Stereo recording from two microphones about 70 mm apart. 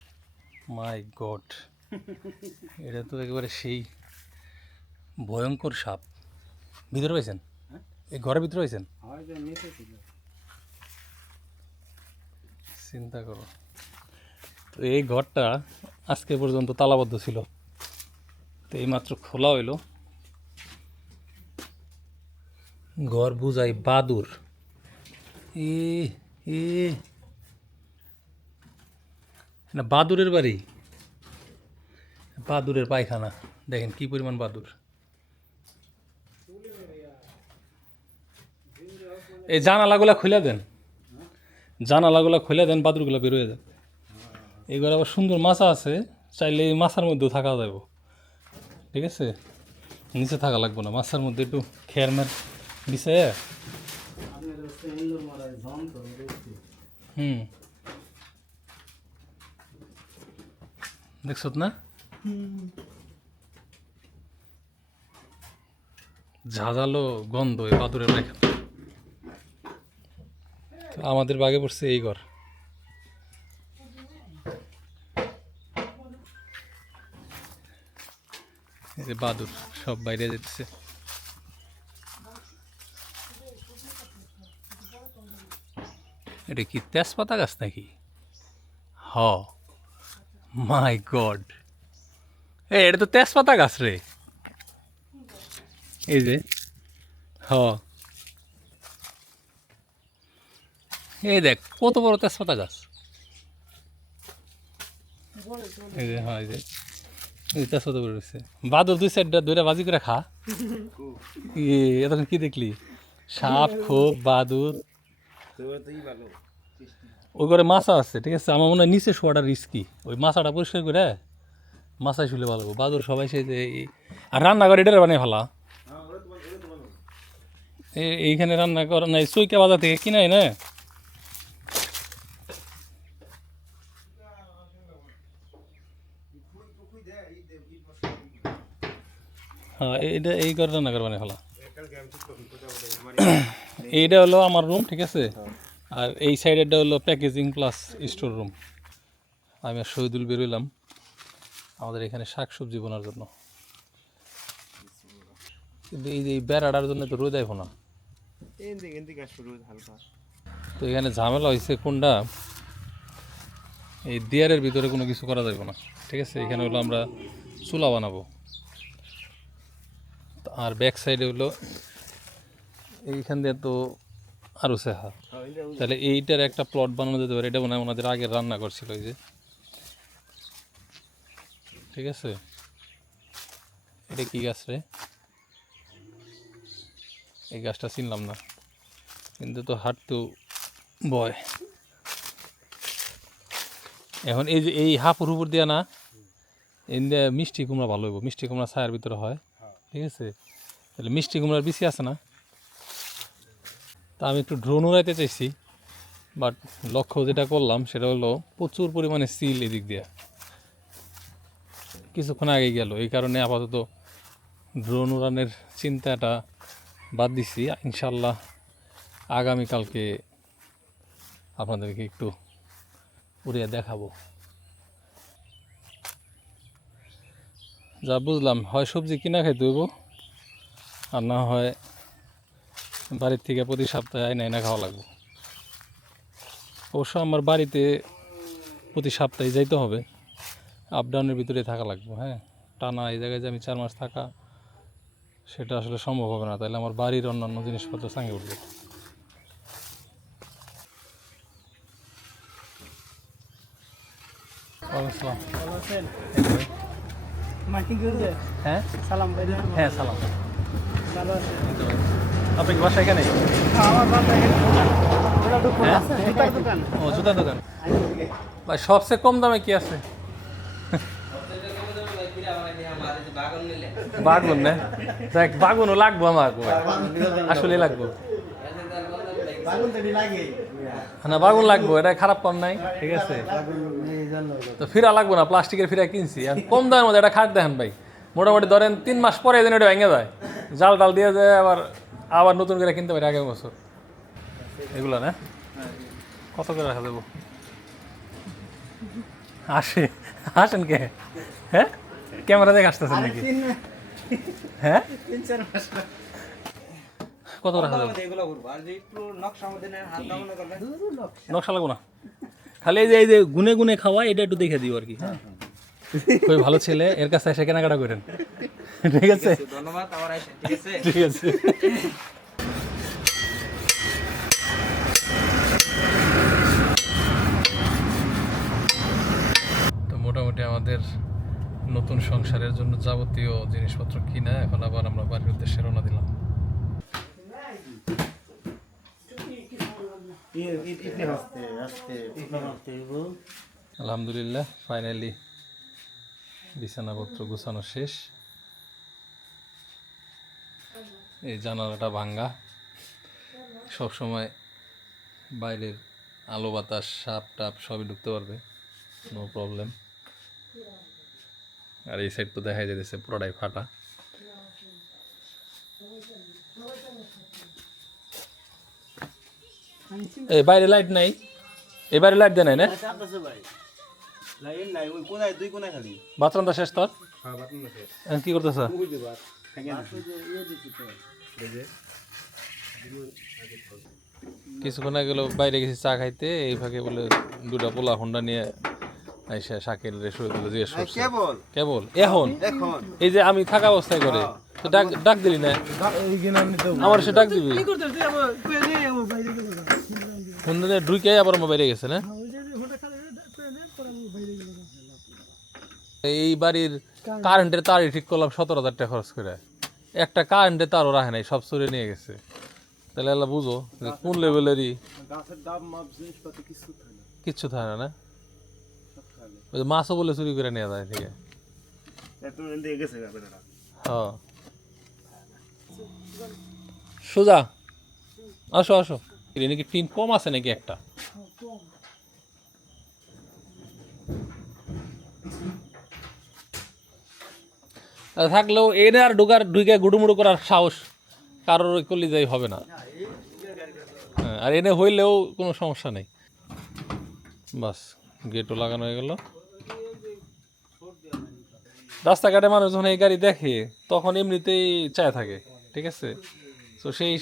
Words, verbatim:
মাই god, এটা তো একেবারে সেই ভয়ঙ্কর সাপ। ভিতরে পাইছেন? এই ঘরের ভিতরে পাইছেন? চিন্তা করো তো, এই ঘরটা আজকে পর্যন্ত তালাবদ্ধ ছিল, তো এইমাত্র খোলা হইল। ঘর বুঝাই বাদুর। এ এ না, বাদুরের বাড়ি, বাদুরের পায়খানা। দেখেন কি পরিমাণ বাদুর। এই জানালাগুলা খুলে দেন, জানালাগুলা খুলে দেন, বাদুরগুলো বেরোয় যাবে। এগুলো আবার সুন্দর মাছা আছে, চাইলে এই মাছার মধ্যেও থাকা যাবে, ঠিক আছে? নিচে থাকা লাগবে না, মাছার মধ্যে একটু খেয়ার মের দিছে। হুম, দেখছ না? ঝাঁঝালো গন্ধ এই বাদুরের পায়খানা। আমাদের বাগে পড়ছে এই ঘর। এই যে বাদুর সব বাইরে যেতেছে। এটা কি তেজপাতা গাছ নাকি? হ, মাই গড, এ এটা তো তেজপাতা গাছ রে। এই যে হ, এই দেখ কত বড় তেজপাতা গাছ। এই যে হ্যাঁ, এই যে তেজপাতা বড় রয়েছে। বাদল দুই সাইডটা দুইটা বাজি করে খা। এতক্ষণ কি দেখলি? সাপ, খোপ, বাদুর। ওই ঘরে মাছা আছে, ঠিক আছে? আমার মনে হয় নিচে শোয়াটা রিস্কি। ওই মাছাটা পরিষ্কার করে মাছায় শুলে ভালো। বাদুর সবাই সেই যে, আর রান্নাঘর এটারে বানিয়ে ফেলা। এইখানে রান্না করা নাই, চৈকা বাজার থেকে কিনাই না। হ্যাঁ, এইটা এই ঘরে রান্না করে বানিয়ে ফেলা। এইটা হলো আমার রুম, ঠিক আছে? আর এই সাইডেরটা হলো প্যাকেজিং প্লাস স্টোর রুম। আমি আর শহীদুল বেরোলাম আমাদের এখানে শাক সবজি বোনার জন্য, কিন্তু এই যে বেড়াটার জন্য তো রোদ আইব না। তো এখানে ঝামেলা হয়েছে কোনটা, এই দেয়ারের ভিতরে কোনো কিছু করা যাবে না, ঠিক আছে? এখানে হলো আমরা চুলা বানাবো। আর ব্যাক সাইডে হলো এইখান দিয়ে তো আরও সেহা, তাহলে এইটার একটা প্লট বানানো যেতে পারে। এটা মনে হয় ওনাদের আগের রান্না করছিল, এই যে, ঠিক আছে? এটা কি গাছ রে? এই গাছটা চিনলাম না, কিন্তু তো হাঁটতো বয়। এখন এই যে এই হাফুর উপর দিয়া না, এদিকে মিষ্টি কুমড়া ভালো হইব। মিষ্টি কুমড়া ছায়ার ভিতরে হয়, ঠিক আছে? তাহলে মিষ্টি কুমড়ার বেশি আছে না? তা আমি একটু ড্রোন উড়াইতে চাইছি, বাট লক্ষ্য যেটা করলাম সেটা হলো প্রচুর পরিমাণে সিল এদিক দিয়ে কিছুক্ষণ আগে গেল। এই কারণে আপাতত ড্রোন উড়ানোর চিন্তাটা বাদ দিছি। ইনশাল্লাহ আগামীকালকে আপনাদেরকে একটু উড়িয়ে দেখাবো। যা বুঝলাম, হয় সবজি কিনা খাইতে হইব, আর না হয় বাড়ির থেকে প্রতি সপ্তাহে আইনা আইনা খাওয়া লাগবে। অবশ্য আমার বাড়িতে প্রতি সপ্তাহে যাইতে হবে, আপ ডাউনের ভিতরে থাকা লাগবে। হ্যাঁ, টানা এই জায়গায় যে আমি চার মাস থাকা সেটা আসলে সম্ভব হবে না, তাহলে আমার বাড়ির অন্যান্য জিনিসপত্র সাঙ্গে উঠবে। হ্যাঁ সালাম হ্যাঁ সালাম ভালো আছে। আপনি কি বাসা এখানে? আমার বাসা এখানে দোকান। ও জুতার দোকান। ভাই সবচেয়ে কম দামে কি আছে? বাগুন না, দেখ বাগুনও লাগবো আমার, আসলে লাগবো না, বাগুন লাগবো, এটা খারাপ কম নাই, ঠিক আছে। তো ফিরা লাগবো না, প্লাস্টিকের ফিরা কিনছি কম দামের মধ্যে। এটা খাট দেখেন ভাই, মোটামুটি ধরেন তিন মাস পরে দিন এটা ভেঙে যায়, জাল টাল দিয়ে যায়, আবার আবার নতুন করে কিনতে পারি আগের বছর। এগুলো না কত করে রাখা দেবো? আসে আসেন কে? হ্যাঁ ক্যামেরা দেখে আসতেছেন নাকি? হ্যাঁ কত রাখা যাবে? নকশা লাগবো না, খালি এই যে এই যে গুনে গুনে খাওয়া, এটা একটু দেখে দিও আর কি। হ্যাঁ খুবই ভালো ছেলে, এর কাছে এসে কেনাকাটা করেন, ঠিক আছে? ধন্যবাদ। ঠিক আছে। তো মোটামুটি আমাদের নতুন সংসারের জন্য যাবতীয় জিনিসপত্র কিনা, এখন আবার আমরা বাড়ির উদ্দেশ্যে রওনা দিলাম। আলহামদুলিল্লাহ ফাইনালি বিছানাপত্র গুছানো শেষ। এই জানালাটা ভাঙ্গা, সবসময় বাইরের আলো বাতাস সাপ টাপ সবই ঢুকতে পারবে, নো প্রবলেম। আর এই সাইড তো দেখা যাচ্ছে পুরোটাই ফাটা। এই বাইরে লাইট নাই, এই বাইরে লাইট দেয় নাই না? বাথরুমটা শেষ তোর? কি করতেছ? কিছুক্ষণ আগে গেল বাইরে গেছি চা খাইতে, এই ফাঁকে বলে দুটা পোলা হোন্ডা নিয়ে আইসা শাকিল রে শুয়ে দিল, জিজ্ঞেস করছে কেবল এখন এই যে আমি থাকা অবস্থায় করে, তো ডাক ডাক দিলি না? আমার সে ডাক দিবি হোন্ডা ঢুকে আবার আমার বাইরে গেছে না? এই বাড়ির কারেন্টের তারই ঠিক করলাম সতেরো হাজার টাকা খরচ করে, একটা কারেন্টের তারও রাখে নাই, সব চুরে নিয়ে গেছে। তাহলে এলা বুঝো যে কোন লেভেলেরই কিচ্ছু থাকে না। ওই মাছও বলে চুরি করে নিয়ে যায়, ঠিক আছে? হ্যাঁ সোজা আসো আসো। নাকি টিন কম আছে নাকি একটা? থাকলেও এনে আর ঢুকার ঢুকে গুডুমুডু করার সাহস কারোর করলে যাই হবে না। হ্যাঁ আর এনে হইলেও কোনো সমস্যা নেই। বাস গেটও লাগানো হয়ে গেল। রাস্তাঘাটে মানুষ যখন এই গাড়ি দেখে তখন এমনিতেই চায় থাকে, ঠিক আছে? তো সেই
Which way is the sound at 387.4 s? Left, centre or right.
Centre.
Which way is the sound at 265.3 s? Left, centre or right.
Right.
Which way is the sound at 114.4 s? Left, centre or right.
Centre.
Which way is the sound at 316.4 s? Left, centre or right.
Centre.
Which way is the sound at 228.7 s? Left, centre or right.
Centre.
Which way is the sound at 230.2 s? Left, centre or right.
Centre.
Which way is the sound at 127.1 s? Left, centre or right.
Centre.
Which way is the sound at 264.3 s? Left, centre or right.
Centre.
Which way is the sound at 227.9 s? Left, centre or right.
Centre.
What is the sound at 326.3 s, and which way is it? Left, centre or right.
Train, right.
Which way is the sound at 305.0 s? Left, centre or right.
Right.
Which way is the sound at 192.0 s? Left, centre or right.
Centre.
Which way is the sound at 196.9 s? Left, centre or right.
Left.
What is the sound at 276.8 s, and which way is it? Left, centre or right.
A man's voice, right.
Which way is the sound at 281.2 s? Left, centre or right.
Centre.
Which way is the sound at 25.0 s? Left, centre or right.
Centre.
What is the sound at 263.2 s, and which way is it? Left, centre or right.
Speech, left.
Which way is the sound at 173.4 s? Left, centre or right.
Centre.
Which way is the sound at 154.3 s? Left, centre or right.
Centre.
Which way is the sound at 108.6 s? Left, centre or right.
Centre.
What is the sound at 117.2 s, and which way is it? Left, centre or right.
Speech, centre.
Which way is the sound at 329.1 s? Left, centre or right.
Right.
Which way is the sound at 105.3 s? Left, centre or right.
Right.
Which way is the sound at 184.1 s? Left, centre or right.
Centre.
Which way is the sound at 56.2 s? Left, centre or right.
Centre.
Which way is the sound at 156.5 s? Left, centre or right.
Centre.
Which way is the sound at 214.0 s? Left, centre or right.
Centre.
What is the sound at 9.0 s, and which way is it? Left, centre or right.
Cutlery, centre.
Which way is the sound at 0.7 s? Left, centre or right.
Centre.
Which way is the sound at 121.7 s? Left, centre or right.
Centre.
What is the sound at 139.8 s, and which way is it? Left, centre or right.
Speech, centre.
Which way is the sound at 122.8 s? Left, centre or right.
Centre.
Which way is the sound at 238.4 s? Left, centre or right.
Centre.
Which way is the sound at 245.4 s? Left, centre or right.
Centre.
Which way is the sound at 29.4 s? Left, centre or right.
Centre.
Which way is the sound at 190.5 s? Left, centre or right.
Centre.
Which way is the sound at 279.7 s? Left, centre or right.
Right.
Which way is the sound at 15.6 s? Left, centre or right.
Centre.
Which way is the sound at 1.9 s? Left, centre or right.
Centre.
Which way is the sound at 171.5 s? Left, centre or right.
Left.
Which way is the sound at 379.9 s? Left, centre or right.
Right.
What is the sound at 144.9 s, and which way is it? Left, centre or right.
Speech, centre.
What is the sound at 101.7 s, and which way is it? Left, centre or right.
Speech, centre.